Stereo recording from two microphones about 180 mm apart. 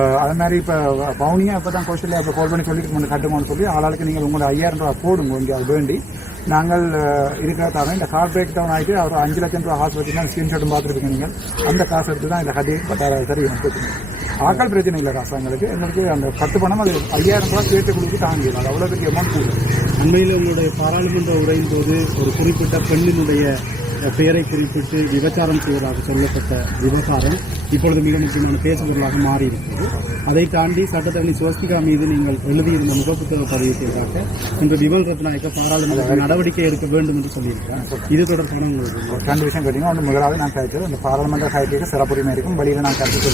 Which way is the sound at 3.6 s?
15° right (ahead or behind).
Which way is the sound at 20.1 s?
60° right (ahead or behind).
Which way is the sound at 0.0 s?
15° right (ahead or behind).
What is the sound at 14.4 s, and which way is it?
Speech, 10° right (ahead or behind).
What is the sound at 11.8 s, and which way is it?
Speech, 10° right (ahead or behind).